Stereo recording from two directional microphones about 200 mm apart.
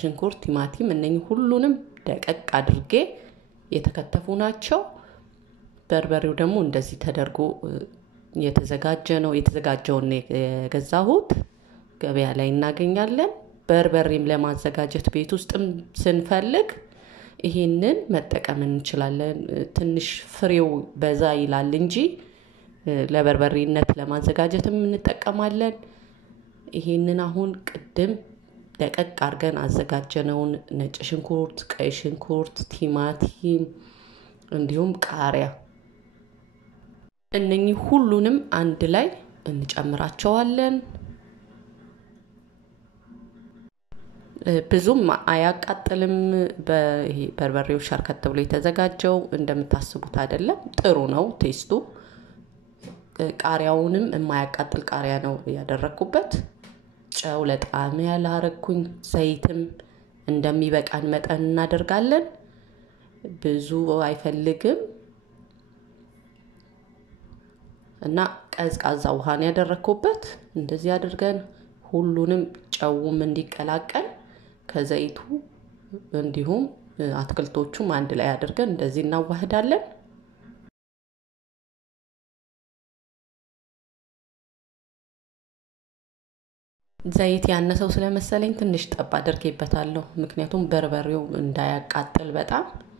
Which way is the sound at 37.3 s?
40° right (ahead or behind).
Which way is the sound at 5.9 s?
35° right (ahead or behind).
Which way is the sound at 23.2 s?
40° right (ahead or behind).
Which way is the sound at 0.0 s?
35° right (ahead or behind).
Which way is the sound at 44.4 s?
40° right (ahead or behind).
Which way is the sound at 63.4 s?
35° right (ahead or behind).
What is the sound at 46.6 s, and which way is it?
Speech, 40° right (ahead or behind).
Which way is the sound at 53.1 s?
35° right (ahead or behind).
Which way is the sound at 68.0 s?
35° right (ahead or behind).